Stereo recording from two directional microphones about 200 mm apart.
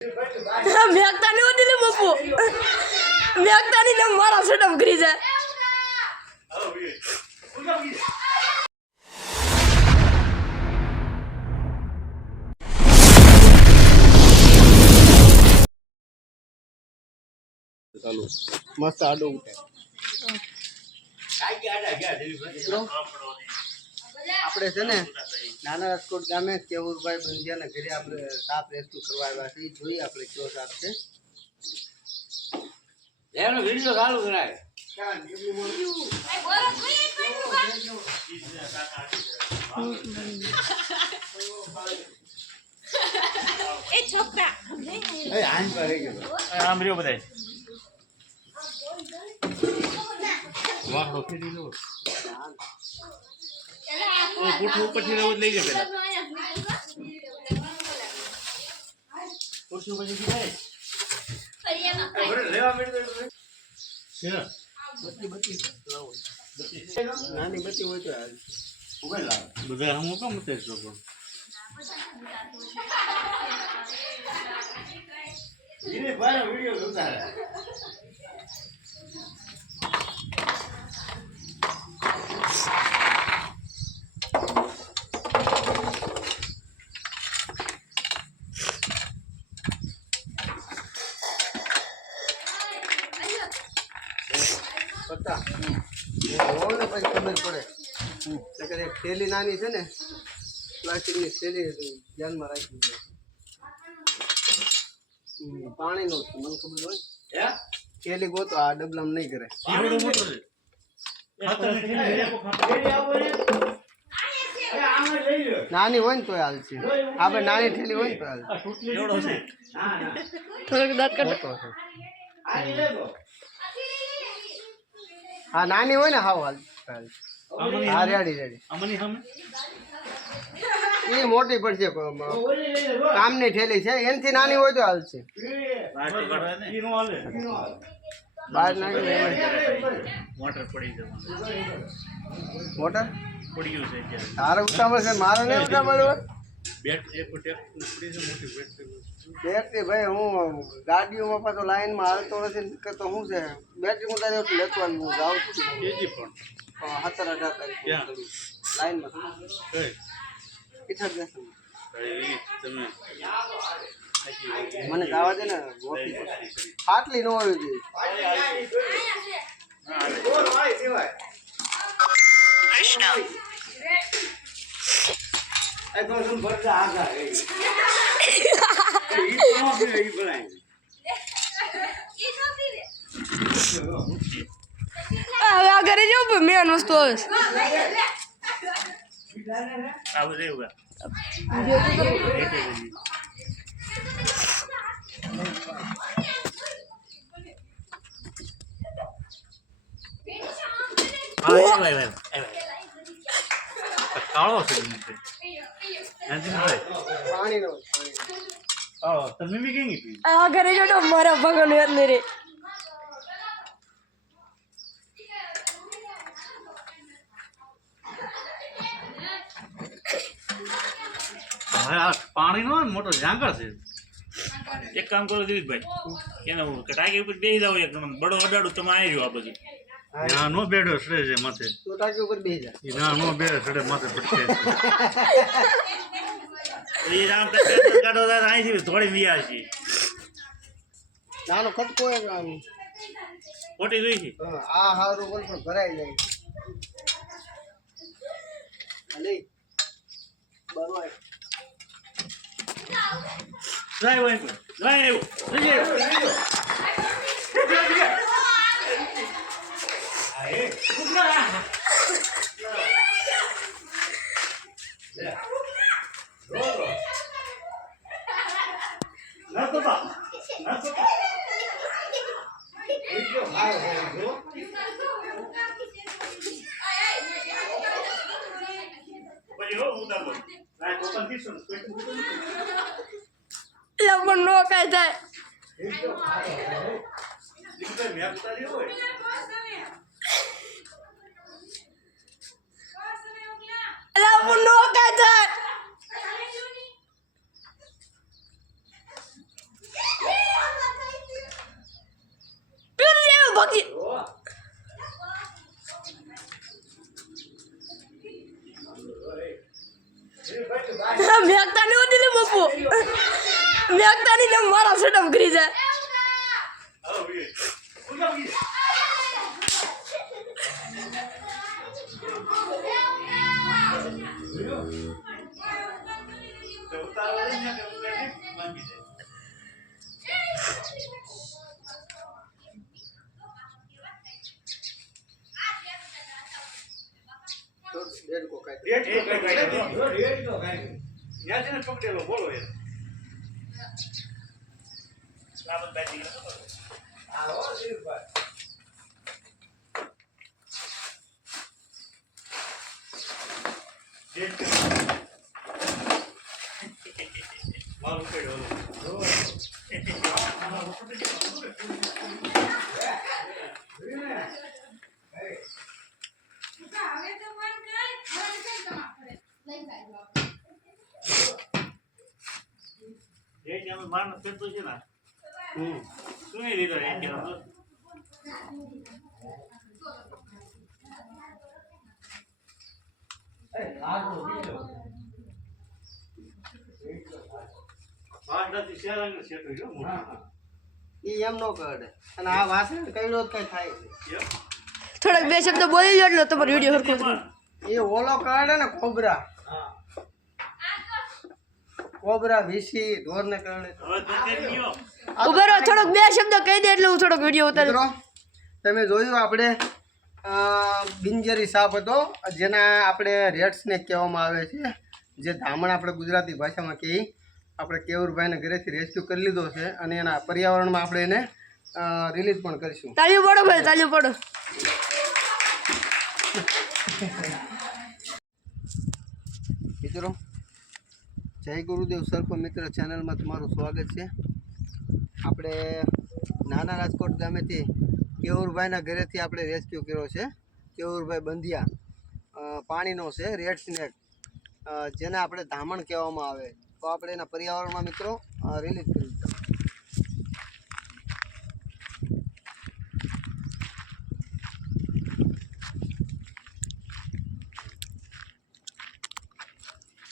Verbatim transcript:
મેકતા નહીં હોતી ને બાપુ, મેકતા નહીં તમે મારા સેટઅપ કરી જાય. ચાલો મસ્ત આડો ઉઠે આપણે છે ને નાના રાજકોટ ગામે કેવુરભાઈ બંધિયાના ઘરે આપણે સાપ રેસ્ક્યુ કરવા આવ્યા છે. જોઈએ આપણે કયો સાપ છે એનો વિડિયો ચાલુ કરાય. એ છોકરા એ આન પર ગયો આમ રહ્યો બધાય વાહડો ફેરી લો ઓ પૂઠું ઉપરથી રોજ લઈ લે પેલા પૂઠું પછી કીધે અરે લેવા મેડ દે છે બત્તી બત્તી લાવો બત્તી નાની બત્તી હોય તો હાલ ઉભે લાવ બધા હું કેમ મતે છો ઈને ભાઈ વિડિયો ઉતારે પતા ઓને પછી ખબર પડે નકર એક થેલી નાની છે ને પ્લાસ્ટિકની થેલી ધ્યાનમાં રાખવી છે. પાણીનો મને ખબર હોય હે થેલી ગોતો આ ડબલામાં નહીં કરે જીવડો મોટો છે ખાતરની થેલી આવો ને અરે આમે લઈ લો નાની હોય ને તોય હાલ છે આપણે નાની થેલી હોય ને તો હાલ ટૂટલી જોડો છે થોડોક દાંત કાઢો આ લે લો હા નાની હોય ને હાવ હાલ હા રેડી રેડી અમની હમ એ મોટી પડશે કામની ઠેલી છે એનથી નાની હોય તો હાલ છે બહાર નાખી મોટર પડી જવાનું મોટર પડી ગયું છે તારે ઉતાવળ છે મારે નહીં ઉતાવળ હોય બેટરી પડી છે મોટી બેટરી બેટરી ભાઈ હું ગાડીઓમાં પાછો લાઈનમાં હાલતો નથી તો શું છે બેટરી હું તારે લેતો હું જાઉં છું કેજી પણ સત્તર અઢાર તારીખ લાઈનમાં મને જવા દે ને આટલી ન હોવી જોઈએ. ઘરે જાઉં મેન વસ્તુ કાળો છે તમે બી કઈ ઘરે જો મારા ભગવાન યાદ નહીં રે પાણી નો મોટો જાંગર છે. એક કામ કરો દિલીપભાઈ એને ટાંકી ઉપર બેસી જાવ એક બડો અડાડું તમે આવી રહ્યો આ બધી ના નો બેડો સડે છે માથે તો ટાંકી ઉપર બેસી જાય ના નો બેડો સડે માથે પડશે એ રામ કાઢો અહીંથી થોડી મિયા છે નાનો ખટકો આમ ખોટી જોઈ છે આ હારું બોલ પણ ભરાઈ જાય અલે બરોબર જાય હોય જાય એવું જઈએ આએ કુકરા લે રોરો ના તો બા ના તો એટલો હાય હોય જો પછી હો હું દાલો ના તો પણ કિશન પેટ મુકો લગન નો કાઈ થાય એટલો હાય હોય દીકરે મે ઉતારી હોય લગન નો કાઈ થાય Bagi. Meakta ni udah le bapu. Meakta ni nang marah sedap gereja. Red કો કાઈ રેડ કો કાઈ રેડ કો કાઈ યા જેને પકડેલો બોલો યાર લાબત બેઠી આ હો શિરભાઈ રેડ કો મારું કેડો રો મારું પકડી ये क्या मैं मारना फिर तो जी ना हम्म तू नहीं ले रहा है क्या तो ए लाग तो भी लो बात तो शेयर ने शेयर करो हां ये એમ નો કરે અને આ વાસણ કઈડો કઈ થાય થોડક બે શબ્દ બોલી લો એટલે તમારો વિડિયો હરખો થાય એ ઓલો કાઢે ને કોબરા હા કોબરા વીસી ઢોર ને કારણે હવે તો ગયો ઉભરો થોડક બે શબ્દ કહી દે એટલે હું થોડક વિડિયો ઉતારું તમે જોયું આપણે બિનજરી સાપ હતો જેના આપણે રેડ સ્નેક કહેવામાં આવે છે જે ધામણ આપણે ગુજરાતી ભાષામાં કહી આપણે કેવુરભાઈને ઘરેથી રેસ્ક્યુ કરી લીધો છે અને એના પર્યાવરણમાં આપણે એને રિલીઝ પણ કરીશું તાળીઓ પાડો ભાઈ તાળીઓ પાડો મિત્રો જય ગુરુદેવ સરપંચ મિત્ર ચેનલમાં તમારું સ્વાગત છે આપણે નાના રાજકોટ ગામેથી કેવુરભાઈના ઘરેથી આપણે રેસ્ક્યુ કર્યો છે કેવુરભાઈ બંધિયા પાણીનો છે રેડ સ્નેક જેને આપણે ધામણ કહેવામાં આવે તો આપણે એના પર્યાવરણમાં મિત્રો રિલીઝ કર્યું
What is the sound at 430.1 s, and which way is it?
Speech, centre (ahead or behind).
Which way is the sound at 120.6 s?
Centre (ahead or behind).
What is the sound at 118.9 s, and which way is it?
Speech, 55° right (ahead or behind).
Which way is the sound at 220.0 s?
5° right (ahead or behind).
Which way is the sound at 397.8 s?
15° left (ahead or behind).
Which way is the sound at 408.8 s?
10° left (ahead or behind).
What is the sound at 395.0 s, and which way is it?
A man's voice, 10° right (ahead or behind).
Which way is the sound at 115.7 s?
15° left (ahead or behind).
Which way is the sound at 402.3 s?
5° left (ahead or behind).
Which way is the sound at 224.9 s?
50° right (ahead or behind).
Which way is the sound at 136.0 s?
55° right (ahead or behind).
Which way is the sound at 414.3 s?
5° left (ahead or behind).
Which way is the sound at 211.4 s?
15° right (ahead or behind).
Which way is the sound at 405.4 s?
10° right (ahead or behind).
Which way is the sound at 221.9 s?
5° right (ahead or behind).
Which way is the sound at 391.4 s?
5° left (ahead or behind).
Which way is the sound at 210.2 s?
20° right (ahead or behind).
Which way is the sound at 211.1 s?
35° right (ahead or behind).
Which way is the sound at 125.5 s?
10° left (ahead or behind).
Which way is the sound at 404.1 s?
35° right (ahead or behind).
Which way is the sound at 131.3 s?
5° left (ahead or behind).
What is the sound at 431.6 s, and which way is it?
A man's voice, 10° left (ahead or behind).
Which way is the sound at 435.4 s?
Centre (ahead or behind).